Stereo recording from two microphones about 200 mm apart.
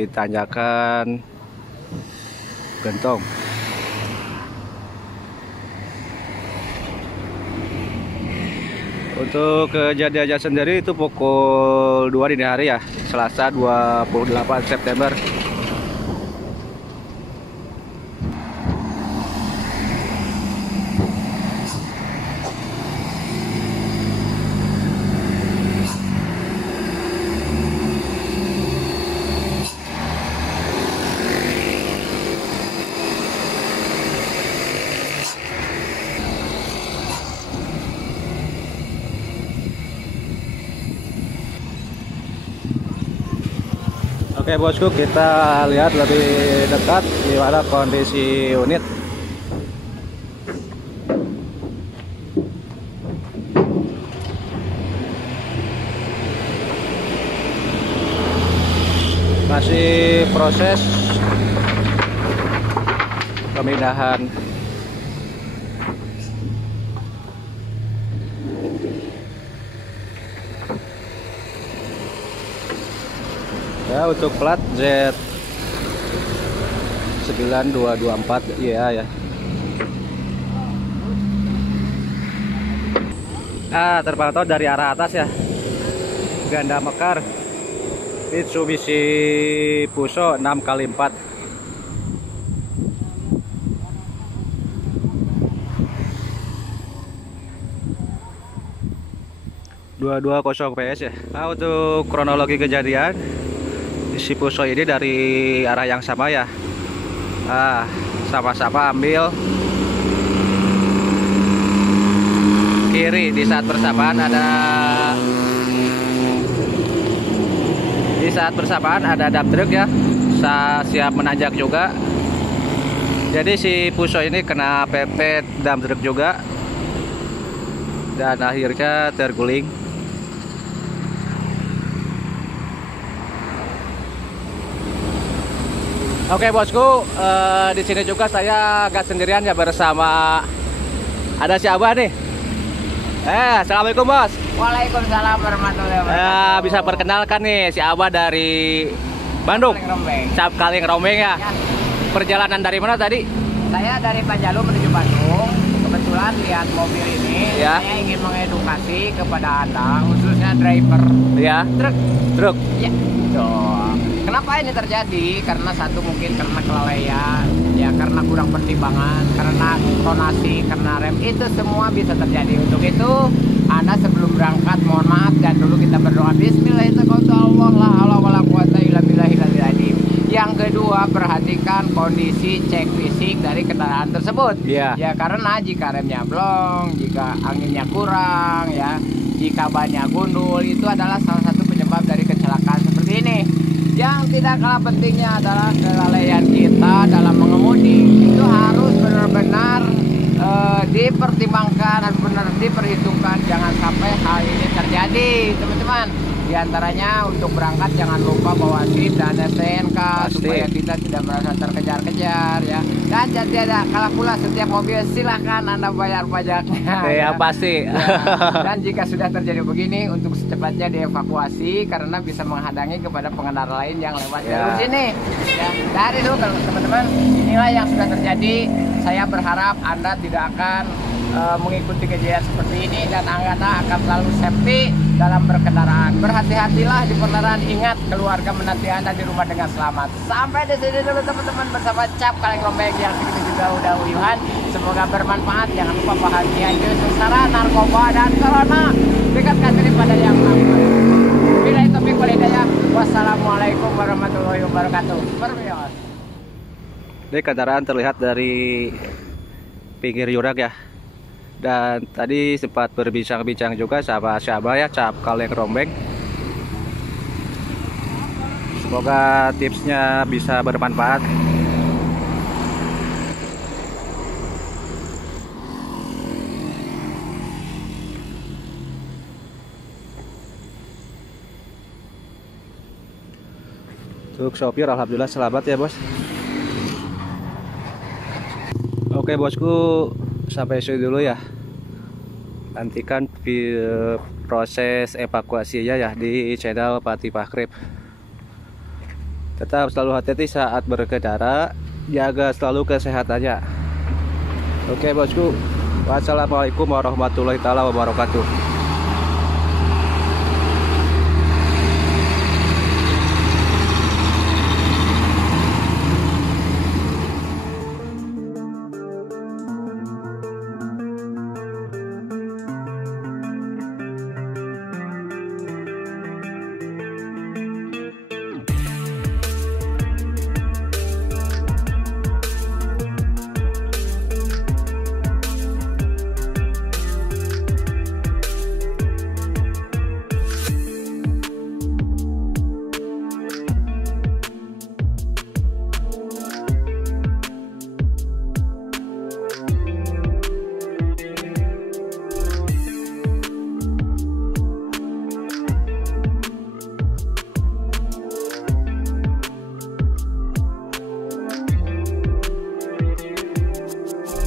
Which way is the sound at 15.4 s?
35° right (ahead or behind).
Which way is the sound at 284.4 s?
15° left (ahead or behind).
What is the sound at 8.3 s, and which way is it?
Vehicle, 45° right (ahead or behind).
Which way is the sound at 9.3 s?
5° right (ahead or behind).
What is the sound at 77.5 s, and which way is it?
Speech, centre (ahead or behind).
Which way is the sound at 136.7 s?
Centre (ahead or behind).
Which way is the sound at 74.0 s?
5° left (ahead or behind).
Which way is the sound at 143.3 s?
Centre (ahead or behind).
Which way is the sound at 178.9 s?
Centre (ahead or behind).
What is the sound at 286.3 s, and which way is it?
Vehicle, 60° left (ahead or behind).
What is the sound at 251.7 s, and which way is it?
Music, centre (ahead or behind).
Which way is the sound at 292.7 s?
Centre (ahead or behind).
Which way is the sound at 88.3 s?
5° left (ahead or behind).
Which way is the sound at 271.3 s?
50° left (ahead or behind).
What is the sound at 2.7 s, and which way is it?
Vehicle, 45° right (ahead or behind).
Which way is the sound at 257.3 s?
5° right (ahead or behind).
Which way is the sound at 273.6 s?
60° left (ahead or behind).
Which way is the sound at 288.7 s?
Centre (ahead or behind).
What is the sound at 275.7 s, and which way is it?
Vehicle, 25° left (ahead or behind).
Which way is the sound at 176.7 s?
Centre (ahead or behind).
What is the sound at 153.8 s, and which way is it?
Speech, 10° left (ahead or behind).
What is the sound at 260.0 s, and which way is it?
Speech, 5° right (ahead or behind).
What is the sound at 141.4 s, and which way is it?
Speech, 5° right (ahead or behind).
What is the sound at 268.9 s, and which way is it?
Speech, 5° right (ahead or behind).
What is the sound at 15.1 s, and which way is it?
Speech, 50° right (ahead or behind).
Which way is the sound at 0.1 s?
Centre (ahead or behind).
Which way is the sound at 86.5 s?
10° left (ahead or behind).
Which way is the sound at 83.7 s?
5° left (ahead or behind).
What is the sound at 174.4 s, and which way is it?
Speech, centre (ahead or behind).